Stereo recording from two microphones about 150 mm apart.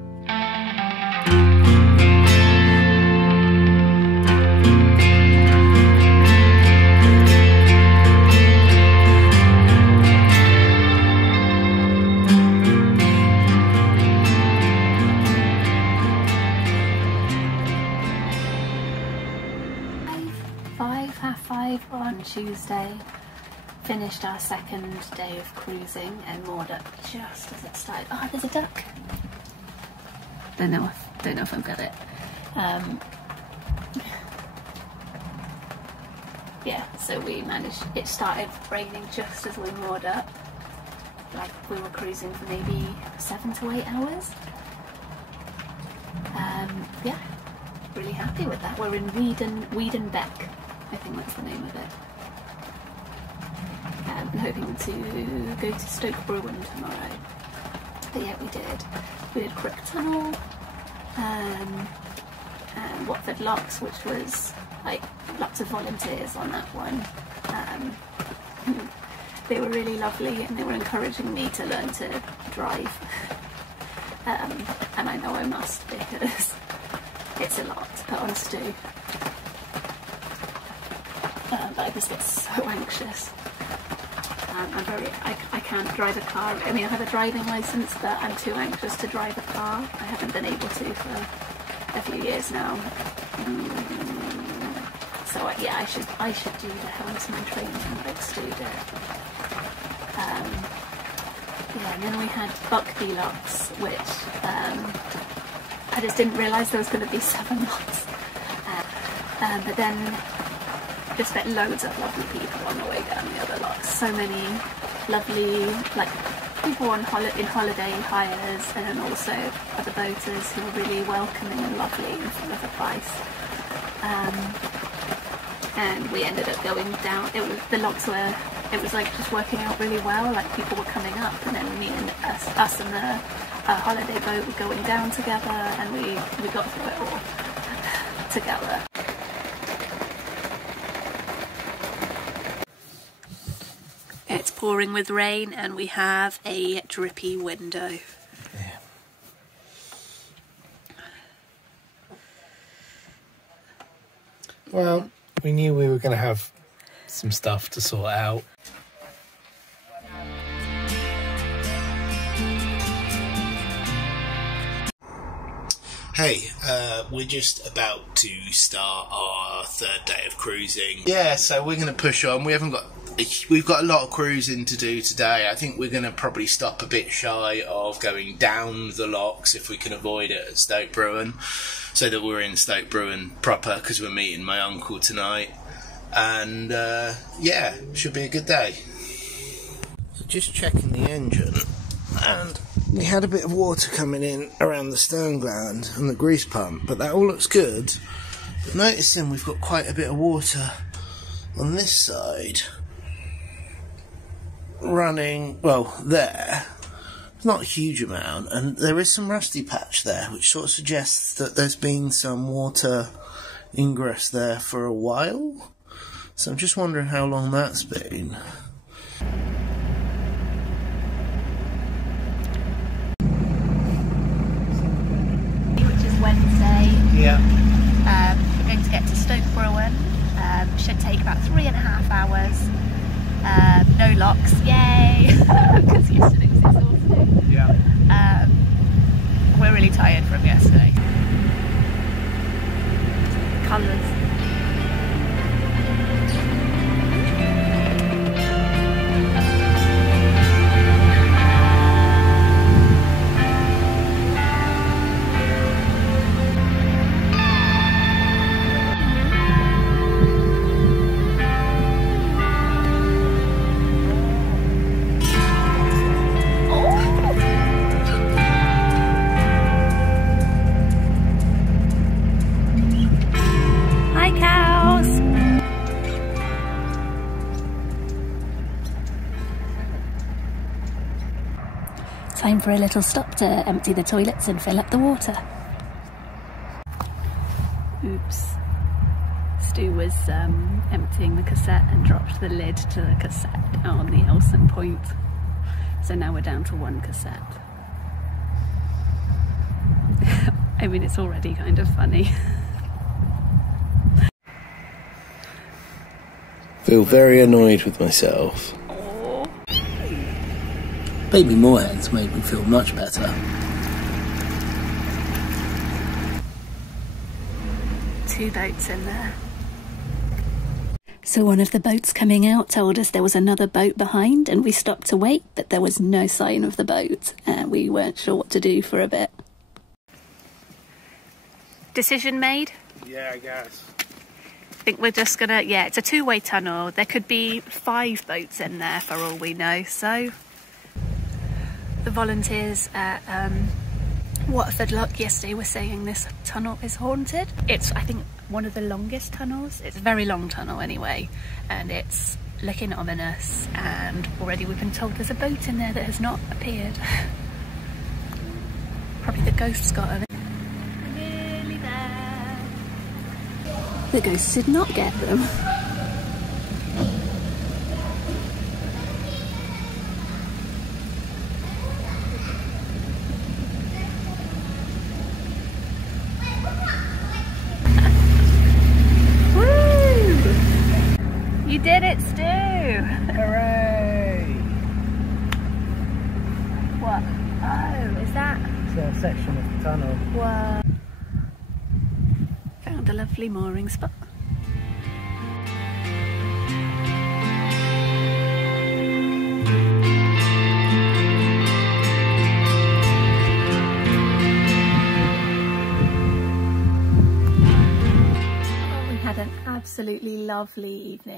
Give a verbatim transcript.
On Tuesday, finished our second day of cruising and moored up just as it started. Oh, there's a duck. Don't know if don't know if I've got it. Um, yeah, so we managed. It started raining just as we moored up. Like we were cruising for maybe seven to eight hours. Um, yeah, really happy with that. We're in Weeden Wiedenbeck. I think that's the name of it. Um, I'm hoping to go to Stoke Bruin tomorrow. But yeah, we did. We did Crook Tunnel, um, and Watford Locks, which was like lots of volunteers on that one. Um, they were really lovely and they were encouraging me to learn to drive. Um, and I know I must because it's a lot to put on a stew. Um, but I just get so anxious. Um, I'm very, I, I can't drive a car. I mean, I have a driving licence, but I'm too anxious to drive a car. I haven't been able to for a few years now. Mm. So uh, yeah, I should, I should do the helmsman training like Stu did. Um, yeah, and then we had Buckby Locks, which um, I just didn't realise there was going to be seven lots. Uh, um, but then. Just met loads of lovely people on the way down the other locks. So many lovely, like, people on hol in holiday hires, and then also other boaters who were really welcoming and lovely and full of advice. Um, and we ended up going down. It was the locks were. It was like just working out really well. Like people were coming up, and then me and us, us and the uh, holiday boat were going down together, and we we got through it all together. It's pouring with rain and we have a drippy window. Yeah. Well, we knew we were going to have some stuff to sort out. Hey, uh, we're just about to start our third day of cruising. Yeah, so we're going to push on. We haven't got... We've got a lot of cruising to do today. I think we're going to probably stop a bit shy of going down the locks if we can avoid it at Stoke Bruin, so that we're in Stoke Bruin proper because we're meeting my uncle tonight. And uh, yeah, should be a good day. So just checking the engine, and we had a bit of water coming in around the stern gland and the grease pump, but that all looks good. But noticing we've got quite a bit of water on this side. Running, well, there, not a huge amount, and there is some rusty patch there, which sort of suggests that there's been some water ingress there for a while. So I'm just wondering how long that's been. Which is Wednesday. Yeah. Um, we're going to get to Stoke Rowan. Um, should take about three and a half hours. Um, no locks, yay! Because yesterday was exhausting. Yeah. Um, we're really tired from yesterday. Colours. Time for a little stop to empty the toilets and fill up the water. Oops. Stu was um, emptying the cassette and dropped the lid to the cassette out on the Elson point. So now we're down to one cassette. I mean, it's already kind of funny. Feel very annoyed with myself. Baby Moorhead's made me feel much better. Two boats in there. So one of the boats coming out told us there was another boat behind, and we stopped to wait, but there was no sign of the boat, and we weren't sure what to do for a bit. Decision made? Yeah, I guess. I think we're just gonna, yeah, it's a two-way tunnel. There could be five boats in there for all we know, so... The volunteers at um, Waterford Lock yesterday were saying this tunnel is haunted. It's, I think, one of the longest tunnels. It's a very long tunnel anyway, and it's looking ominous, and already we've been told there's a boat in there that has not appeared. Probably the ghost's got her. Nearly there. The ghosts did not get them. You did it, Stu! Hooray! What? Oh, is that? It's a section of the tunnel. Wow. Found a lovely mooring spot. Oh, we had an absolutely lovely evening.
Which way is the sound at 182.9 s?
Centre (ahead or behind).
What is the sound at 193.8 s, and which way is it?
Speech, centre (ahead or behind).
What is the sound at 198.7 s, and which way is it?
Speech, 15° left (ahead or behind).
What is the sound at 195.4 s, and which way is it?
Speech, 20° left (ahead or behind).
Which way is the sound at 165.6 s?
15° right (ahead or behind).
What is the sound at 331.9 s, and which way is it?
Speech, centre (ahead or behind).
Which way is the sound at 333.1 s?
10° right (ahead or behind).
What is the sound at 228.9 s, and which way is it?
Vehicle, 10° right (ahead or behind).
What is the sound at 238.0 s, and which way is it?
Caw, 10° right (ahead or behind).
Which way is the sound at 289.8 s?
10° right (ahead or behind).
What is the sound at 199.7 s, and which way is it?
Speech, centre (ahead or behind).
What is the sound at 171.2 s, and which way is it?
Speech, 20° right (ahead or behind).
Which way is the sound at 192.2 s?
25° left (ahead or behind).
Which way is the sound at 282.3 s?
30° left (ahead or behind).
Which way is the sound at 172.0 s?
5° right (ahead or behind).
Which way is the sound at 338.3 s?
5° right (ahead or behind).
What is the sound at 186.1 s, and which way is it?
Speech, 15° right (ahead or behind).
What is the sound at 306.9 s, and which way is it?
Speech, 65° left (ahead or behind).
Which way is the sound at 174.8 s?
10° right (ahead or behind).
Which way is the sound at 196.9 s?
Centre (ahead or behind).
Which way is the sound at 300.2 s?
Centre (ahead or behind).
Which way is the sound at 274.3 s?
10° left (ahead or behind).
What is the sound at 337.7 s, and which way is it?
Speech, 15° left (ahead or behind).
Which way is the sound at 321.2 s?
50° left (ahead or behind).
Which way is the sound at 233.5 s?
15° right (ahead or behind).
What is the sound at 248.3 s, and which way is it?
Music, centre (ahead or behind).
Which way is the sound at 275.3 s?
Centre (ahead or behind).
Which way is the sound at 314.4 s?
Centre (ahead or behind).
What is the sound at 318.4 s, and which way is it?
Speech, 5° left (ahead or behind).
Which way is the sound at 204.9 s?
10° right (ahead or behind).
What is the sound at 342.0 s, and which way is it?
A woman's voice, centre (ahead or behind).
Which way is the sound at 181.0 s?
Centre (ahead or behind).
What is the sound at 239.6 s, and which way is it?
Speech, 10° right (ahead or behind).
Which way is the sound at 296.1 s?
5° right (ahead or behind).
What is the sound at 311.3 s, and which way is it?
Speech, 20° left (ahead or behind).